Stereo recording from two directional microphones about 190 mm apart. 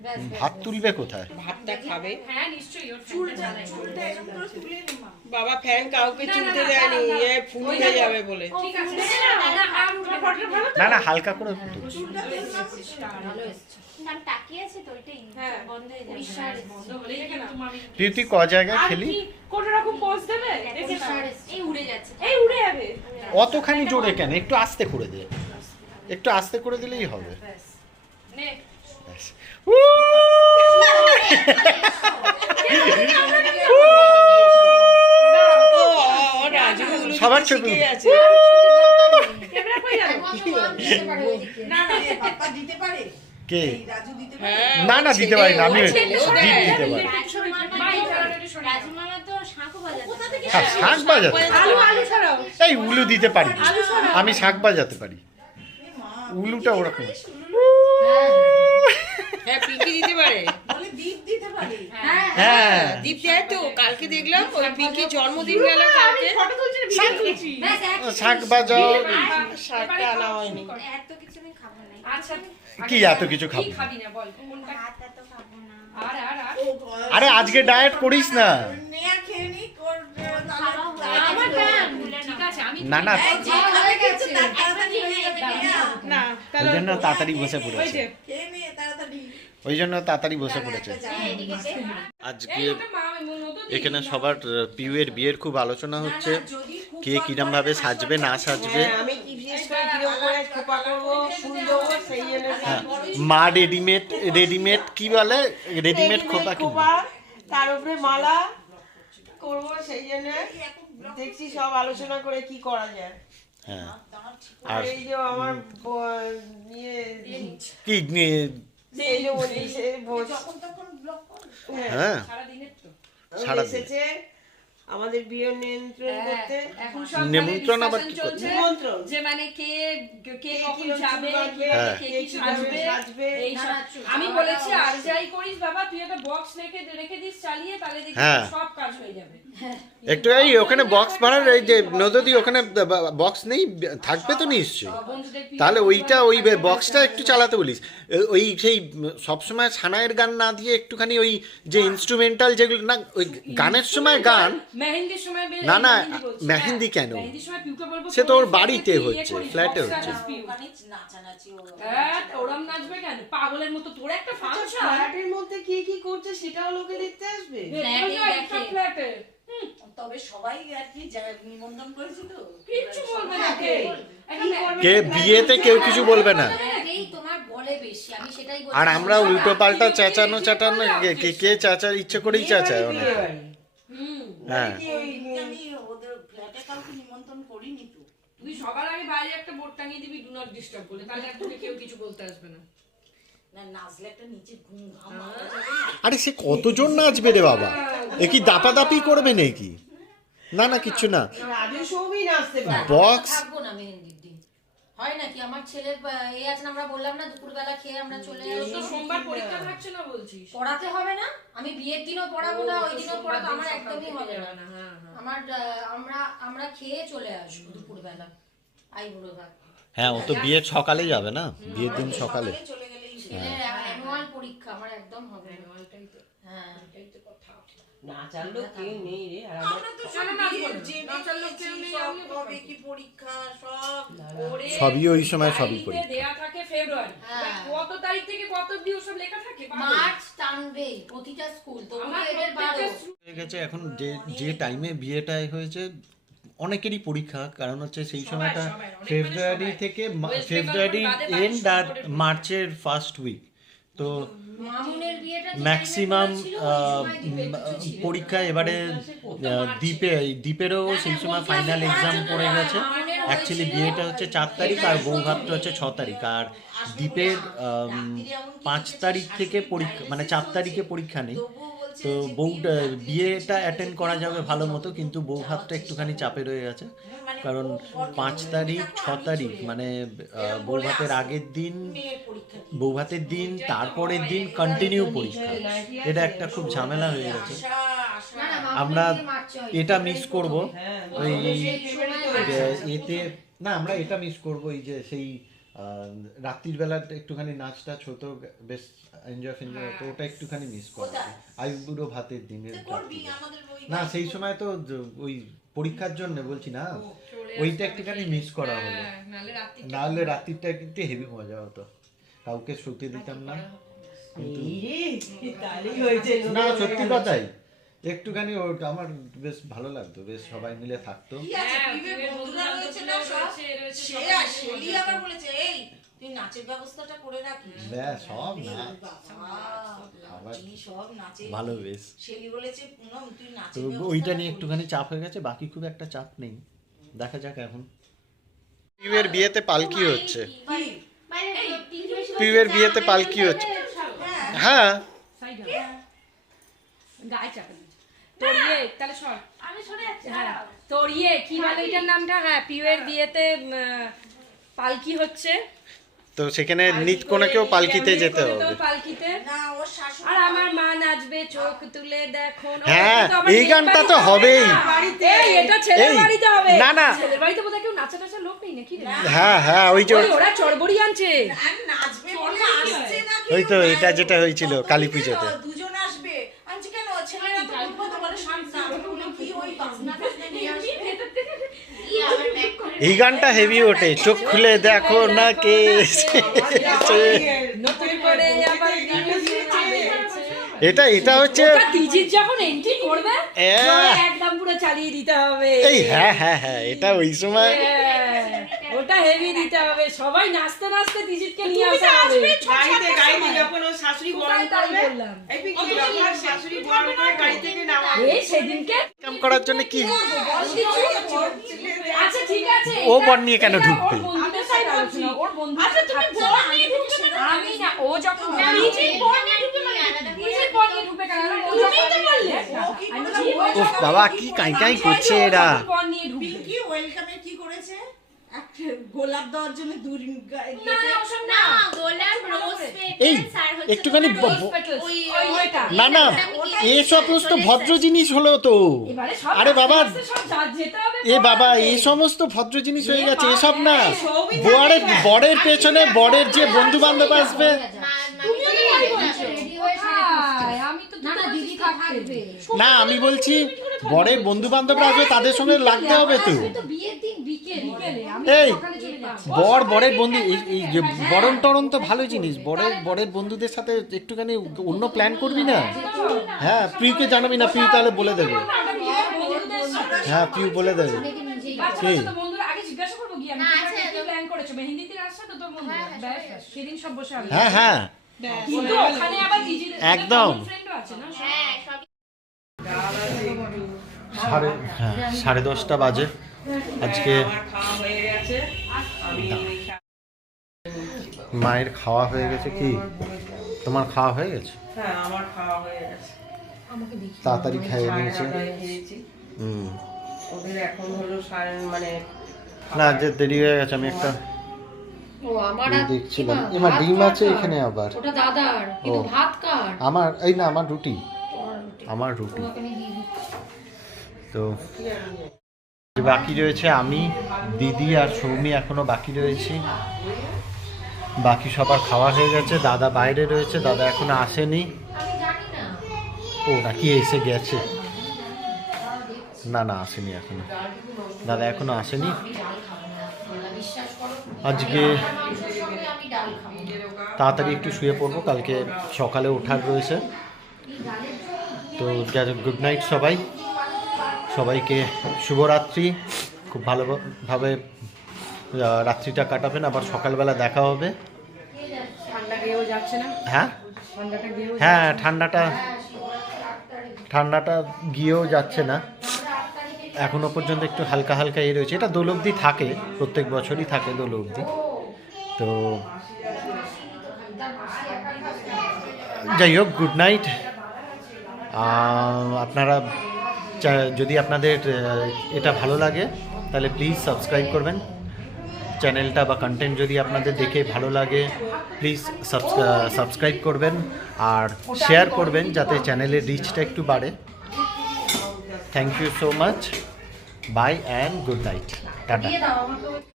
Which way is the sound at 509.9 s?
20° left (ahead or behind).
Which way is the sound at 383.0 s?
15° left (ahead or behind).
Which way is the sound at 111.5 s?
15° left (ahead or behind).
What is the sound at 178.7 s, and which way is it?
Speech, 15° left (ahead or behind).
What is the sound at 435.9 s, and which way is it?
A man's voice, 35° left (ahead or behind).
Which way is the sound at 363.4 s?
15° left (ahead or behind).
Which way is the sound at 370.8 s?
50° right (ahead or behind).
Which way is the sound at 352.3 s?
45° right (ahead or behind).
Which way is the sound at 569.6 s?
5° left (ahead or behind).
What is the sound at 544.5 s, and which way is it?
Speech, centre (ahead or behind).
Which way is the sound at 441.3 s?
40° left (ahead or behind).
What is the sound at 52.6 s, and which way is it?
Speech, centre (ahead or behind).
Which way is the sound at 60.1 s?
55° left (ahead or behind).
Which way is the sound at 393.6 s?
10° left (ahead or behind).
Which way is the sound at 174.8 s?
30° left (ahead or behind).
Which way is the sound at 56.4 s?
Centre (ahead or behind).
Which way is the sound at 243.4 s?
Centre (ahead or behind).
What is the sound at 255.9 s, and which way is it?
Speech, centre (ahead or behind).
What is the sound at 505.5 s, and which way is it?
A woman's voice, 55° left (ahead or behind).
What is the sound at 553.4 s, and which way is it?
A man's voice, centre (ahead or behind).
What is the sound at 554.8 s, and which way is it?
A man's voice, centre (ahead or behind).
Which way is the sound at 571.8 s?
5° left (ahead or behind).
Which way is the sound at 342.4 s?
10° left (ahead or behind).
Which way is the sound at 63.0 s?
55° left (ahead or behind).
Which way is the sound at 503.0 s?
15° left (ahead or behind).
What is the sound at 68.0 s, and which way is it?
Speech, 5° left (ahead or behind).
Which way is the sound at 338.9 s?
Centre (ahead or behind).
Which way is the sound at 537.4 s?
Centre (ahead or behind).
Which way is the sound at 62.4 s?
Centre (ahead or behind).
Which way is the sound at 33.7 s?
5° left (ahead or behind).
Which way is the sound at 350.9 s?
55° right (ahead or behind).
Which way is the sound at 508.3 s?
55° left (ahead or behind).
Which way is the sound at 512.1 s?
15° left (ahead or behind).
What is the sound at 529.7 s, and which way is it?
Speech, 10° left (ahead or behind).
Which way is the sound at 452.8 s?
40° left (ahead or behind).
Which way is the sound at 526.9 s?
5° left (ahead or behind).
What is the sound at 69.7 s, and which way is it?
A woman's voice, 35° left (ahead or behind).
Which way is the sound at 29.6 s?
5° left (ahead or behind).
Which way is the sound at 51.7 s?
40° right (ahead or behind).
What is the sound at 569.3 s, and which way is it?
Chatter, 5° left (ahead or behind).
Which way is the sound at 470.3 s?
35° left (ahead or behind).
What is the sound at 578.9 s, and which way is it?
Speech, 5° left (ahead or behind).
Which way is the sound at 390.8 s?
15° left (ahead or behind).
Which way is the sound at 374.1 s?
15° left (ahead or behind).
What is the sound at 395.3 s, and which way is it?
A woman's voice, 55° right (ahead or behind).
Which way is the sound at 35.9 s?
45° left (ahead or behind).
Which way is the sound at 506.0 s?
20° left (ahead or behind).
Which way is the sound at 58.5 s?
5° left (ahead or behind).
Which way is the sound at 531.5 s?
5° left (ahead or behind).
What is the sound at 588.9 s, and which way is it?
Speech, centre (ahead or behind).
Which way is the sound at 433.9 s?
45° left (ahead or behind).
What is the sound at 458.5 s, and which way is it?
Speech, 35° left (ahead or behind).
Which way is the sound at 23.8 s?
5° right (ahead or behind).